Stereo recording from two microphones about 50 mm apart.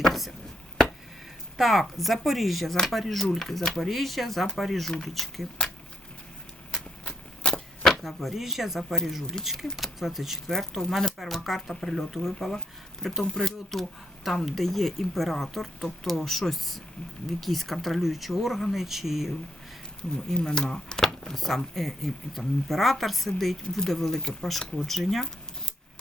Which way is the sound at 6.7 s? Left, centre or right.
Centre.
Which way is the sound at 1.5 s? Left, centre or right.
Centre.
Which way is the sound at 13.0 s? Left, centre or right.
Centre.